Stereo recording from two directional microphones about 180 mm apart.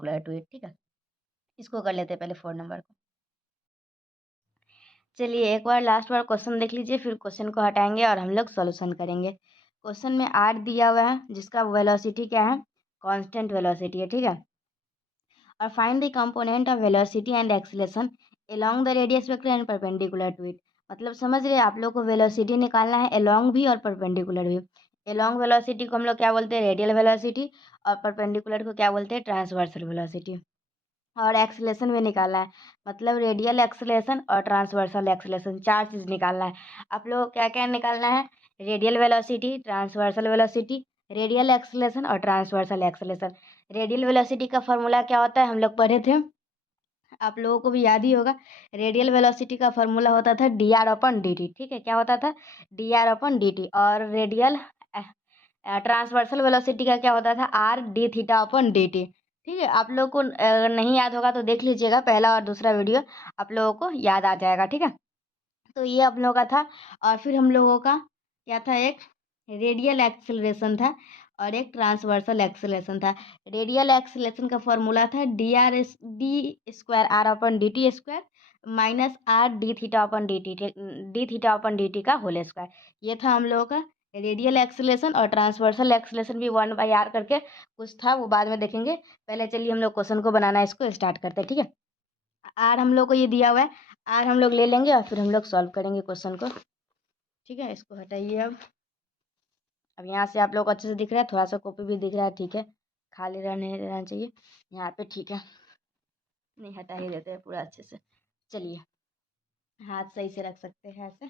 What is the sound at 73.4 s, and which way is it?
Speech, 20° left (ahead or behind).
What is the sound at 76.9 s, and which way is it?
A woman's voice, 25° left (ahead or behind).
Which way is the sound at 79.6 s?
15° left (ahead or behind).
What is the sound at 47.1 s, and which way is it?
Speech, 50° left (ahead or behind).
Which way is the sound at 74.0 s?
40° left (ahead or behind).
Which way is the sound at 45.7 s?
30° left (ahead or behind).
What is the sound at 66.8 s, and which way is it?
A woman's voice, 40° left (ahead or behind).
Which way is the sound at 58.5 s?
40° left (ahead or behind).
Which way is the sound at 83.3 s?
45° left (ahead or behind).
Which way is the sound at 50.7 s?
20° left (ahead or behind).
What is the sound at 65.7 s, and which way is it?
Speech, 40° left (ahead or behind).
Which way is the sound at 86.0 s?
5° left (ahead or behind).